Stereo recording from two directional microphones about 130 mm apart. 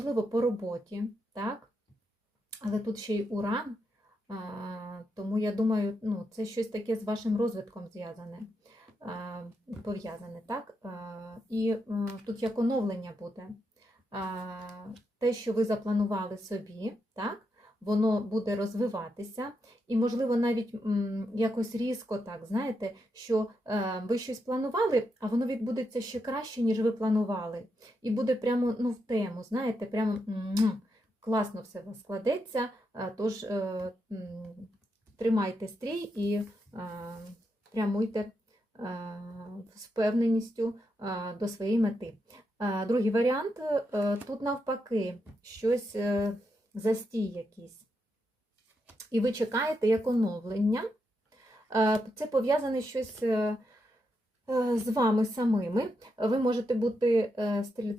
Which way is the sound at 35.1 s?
30° right (ahead or behind).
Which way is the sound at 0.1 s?
25° right (ahead or behind).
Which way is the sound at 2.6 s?
30° right (ahead or behind).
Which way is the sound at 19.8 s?
30° right (ahead or behind).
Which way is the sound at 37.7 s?
25° right (ahead or behind).